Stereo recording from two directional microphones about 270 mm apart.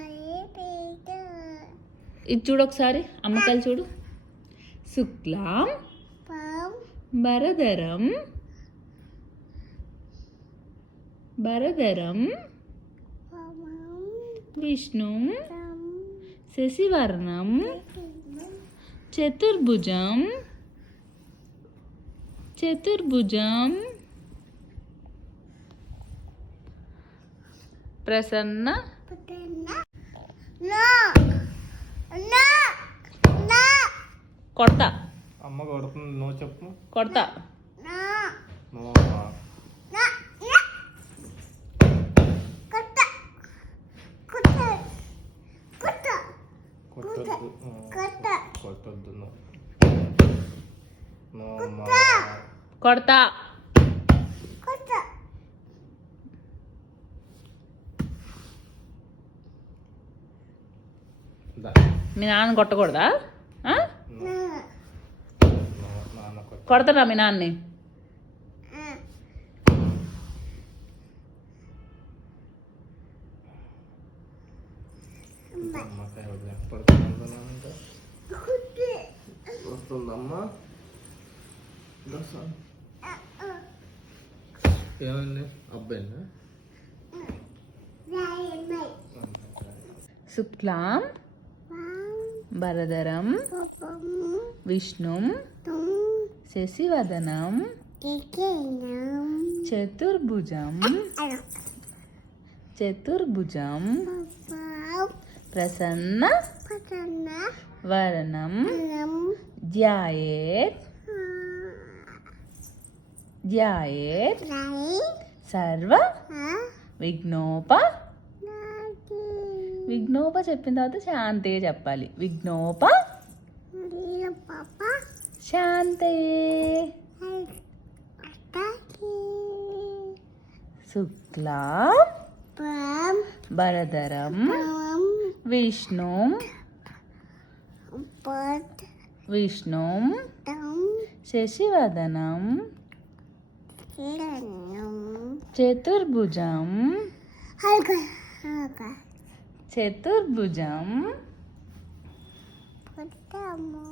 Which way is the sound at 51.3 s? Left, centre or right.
Centre.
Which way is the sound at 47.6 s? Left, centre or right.
Centre.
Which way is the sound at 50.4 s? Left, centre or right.
Centre.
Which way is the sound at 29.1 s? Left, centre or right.
Right.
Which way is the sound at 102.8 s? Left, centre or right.
Centre.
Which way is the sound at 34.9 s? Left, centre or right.
Centre.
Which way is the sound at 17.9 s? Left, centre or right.
Centre.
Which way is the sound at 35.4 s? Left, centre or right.
Centre.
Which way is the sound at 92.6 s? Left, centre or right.
Centre.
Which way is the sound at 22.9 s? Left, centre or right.
Centre.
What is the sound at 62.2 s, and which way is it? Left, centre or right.
A woman's voice, centre.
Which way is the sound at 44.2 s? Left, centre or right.
Centre.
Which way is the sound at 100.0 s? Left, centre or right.
Centre.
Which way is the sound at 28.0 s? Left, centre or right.
Centre.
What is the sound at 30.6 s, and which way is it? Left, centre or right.
A woman's voice, centre.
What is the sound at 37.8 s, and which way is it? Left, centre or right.
Babbling, centre.